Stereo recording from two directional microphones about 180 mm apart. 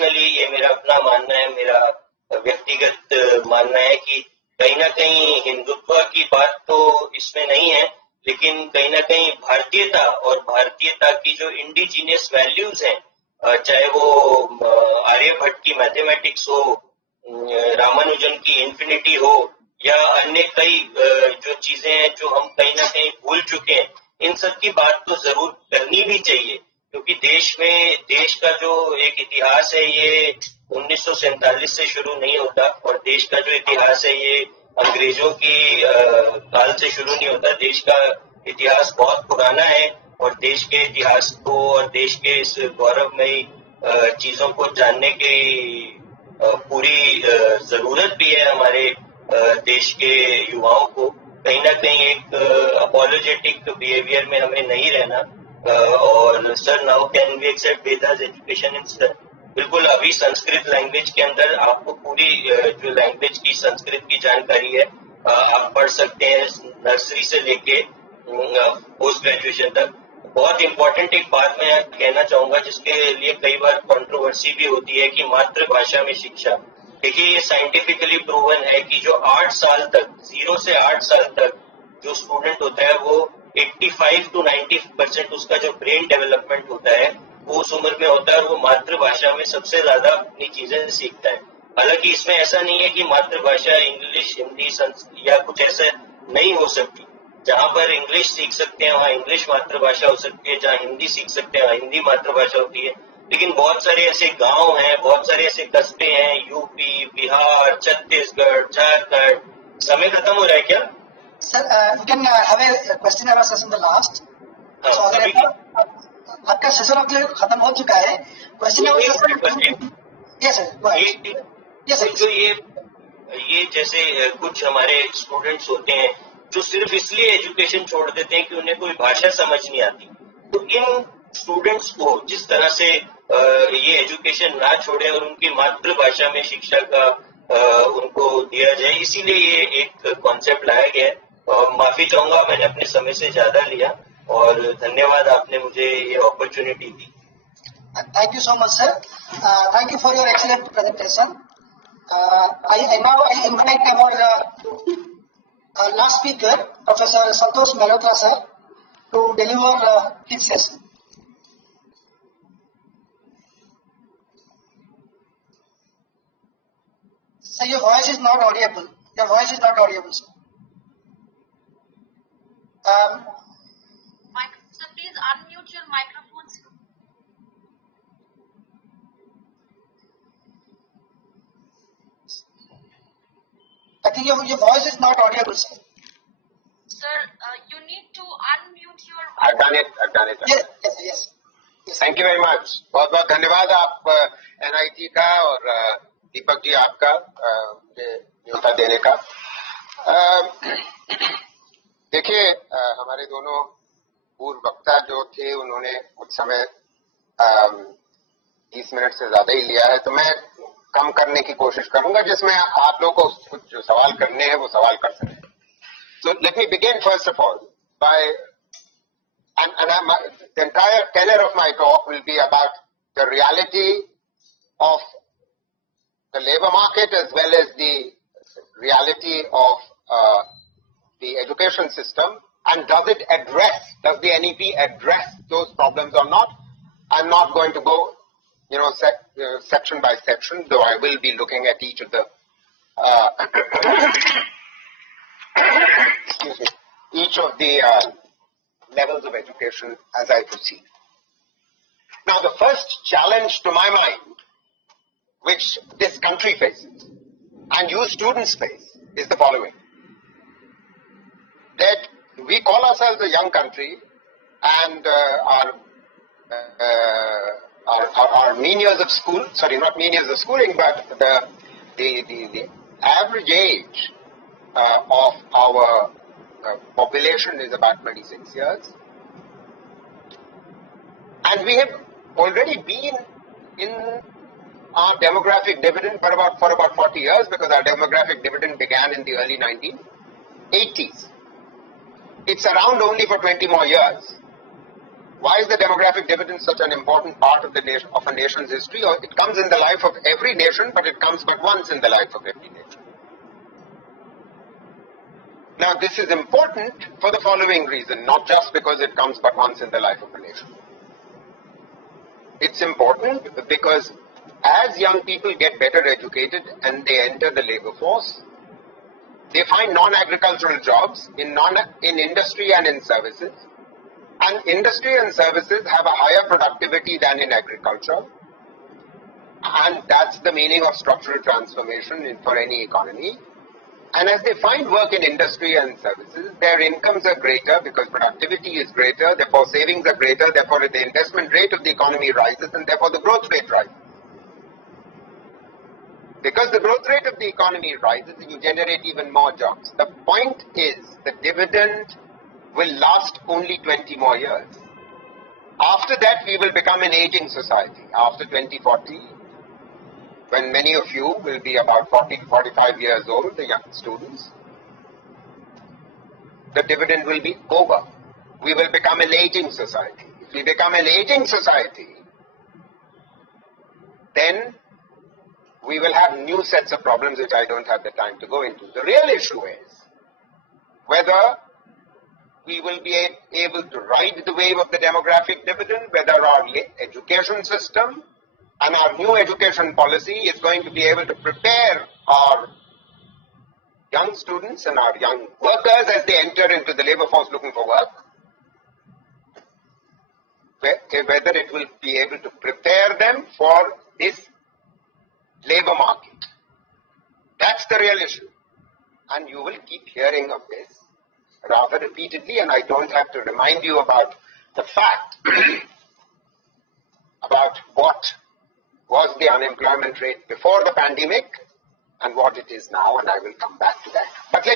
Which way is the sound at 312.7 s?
50° right (ahead or behind).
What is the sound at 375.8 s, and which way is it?
A man's voice, 50° right (ahead or behind).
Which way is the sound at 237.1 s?
50° right (ahead or behind).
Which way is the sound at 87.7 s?
50° right (ahead or behind).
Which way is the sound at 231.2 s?
50° right (ahead or behind).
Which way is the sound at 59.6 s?
55° right (ahead or behind).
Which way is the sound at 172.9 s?
50° right (ahead or behind).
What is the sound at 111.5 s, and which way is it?
Speech, 50° right (ahead or behind).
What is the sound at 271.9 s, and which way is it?
Music, 50° right (ahead or behind).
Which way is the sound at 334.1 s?
50° right (ahead or behind).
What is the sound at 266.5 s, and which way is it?
A man's voice, 50° right (ahead or behind).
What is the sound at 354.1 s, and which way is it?
A man's voice, 50° right (ahead or behind).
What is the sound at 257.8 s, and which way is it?
Speech, 50° right (ahead or behind).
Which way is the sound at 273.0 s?
50° right (ahead or behind).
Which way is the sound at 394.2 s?
50° right (ahead or behind).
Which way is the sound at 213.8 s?
50° right (ahead or behind).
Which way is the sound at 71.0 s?
50° right (ahead or behind).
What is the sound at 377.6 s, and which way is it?
Speech, 50° right (ahead or behind).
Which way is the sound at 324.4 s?
50° right (ahead or behind).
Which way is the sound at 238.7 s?
50° right (ahead or behind).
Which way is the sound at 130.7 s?
55° right (ahead or behind).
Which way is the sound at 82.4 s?
50° right (ahead or behind).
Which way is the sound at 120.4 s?
50° right (ahead or behind).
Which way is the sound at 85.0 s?
50° right (ahead or behind).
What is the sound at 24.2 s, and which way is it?
Speech, 50° right (ahead or behind).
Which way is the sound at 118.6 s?
50° right (ahead or behind).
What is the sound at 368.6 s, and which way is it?
A man's voice, 50° right (ahead or behind).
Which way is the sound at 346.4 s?
50° right (ahead or behind).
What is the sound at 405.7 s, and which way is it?
Speech, 55° right (ahead or behind).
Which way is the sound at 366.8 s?
50° right (ahead or behind).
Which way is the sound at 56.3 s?
50° right (ahead or behind).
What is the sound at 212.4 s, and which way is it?
Music, 50° right (ahead or behind).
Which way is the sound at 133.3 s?
50° right (ahead or behind).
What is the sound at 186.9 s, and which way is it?
Music, 50° right (ahead or behind).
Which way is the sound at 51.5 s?
55° right (ahead or behind).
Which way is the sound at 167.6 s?
50° right (ahead or behind).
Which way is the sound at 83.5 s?
55° right (ahead or behind).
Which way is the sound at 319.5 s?
50° right (ahead or behind).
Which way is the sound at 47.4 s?
55° right (ahead or behind).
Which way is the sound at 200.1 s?
50° right (ahead or behind).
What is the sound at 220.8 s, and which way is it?
A man's voice, 50° right (ahead or behind).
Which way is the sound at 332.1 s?
50° right (ahead or behind).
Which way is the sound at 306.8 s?
55° right (ahead or behind).